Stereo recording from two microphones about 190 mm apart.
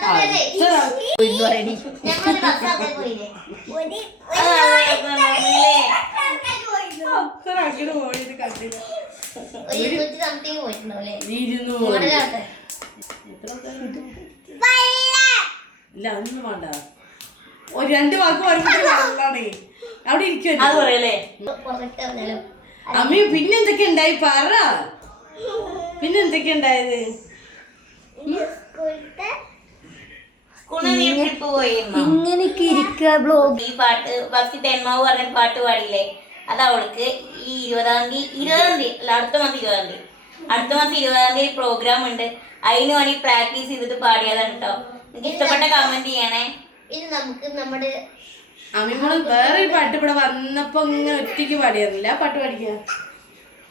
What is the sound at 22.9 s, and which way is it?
A woman's voice, 40° left (ahead or behind).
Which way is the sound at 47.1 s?
15° right (ahead or behind).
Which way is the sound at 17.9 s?
45° left (ahead or behind).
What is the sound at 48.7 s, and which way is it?
A woman's voice, 45° left (ahead or behind).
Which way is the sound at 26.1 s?
45° left (ahead or behind).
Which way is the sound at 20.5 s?
10° left (ahead or behind).